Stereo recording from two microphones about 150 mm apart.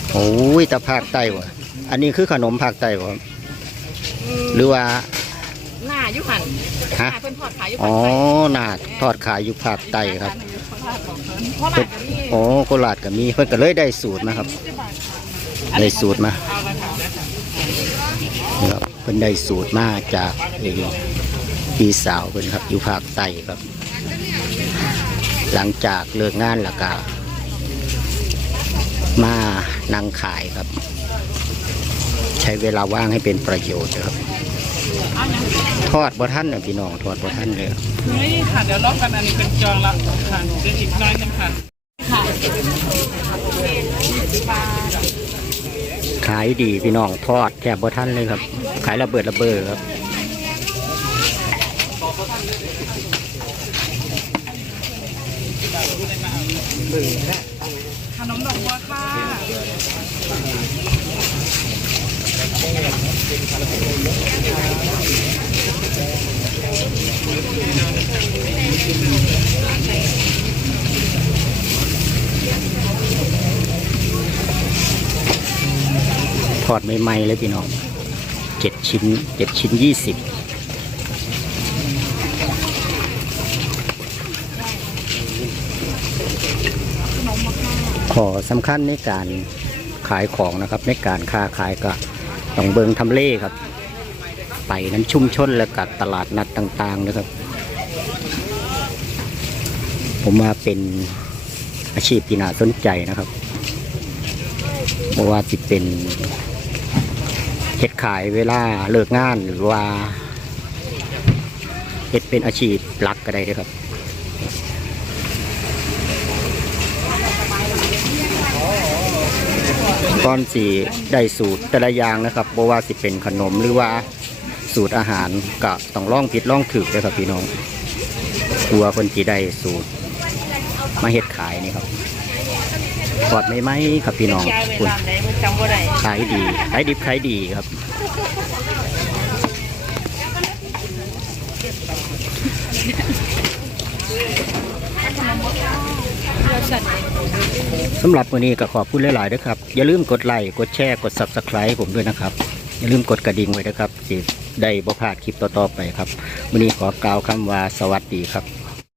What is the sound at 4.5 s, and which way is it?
Speech, 5° right (ahead or behind).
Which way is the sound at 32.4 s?
5° right (ahead or behind).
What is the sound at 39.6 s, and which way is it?
Speech, 30° right (ahead or behind).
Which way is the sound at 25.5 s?
5° right (ahead or behind).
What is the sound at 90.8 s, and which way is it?
Speech, 10° right (ahead or behind).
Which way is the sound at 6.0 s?
20° right (ahead or behind).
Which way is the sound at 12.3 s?
5° left (ahead or behind).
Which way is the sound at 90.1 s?
Centre (ahead or behind).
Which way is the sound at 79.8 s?
Centre (ahead or behind).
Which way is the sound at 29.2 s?
Centre (ahead or behind).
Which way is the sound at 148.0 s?
10° left (ahead or behind).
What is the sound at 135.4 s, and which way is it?
Speech, 5° right (ahead or behind).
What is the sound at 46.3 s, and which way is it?
Speech, 5° left (ahead or behind).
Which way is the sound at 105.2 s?
5° right (ahead or behind).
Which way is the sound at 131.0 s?
Centre (ahead or behind).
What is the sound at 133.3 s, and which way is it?
Speech, 10° right (ahead or behind).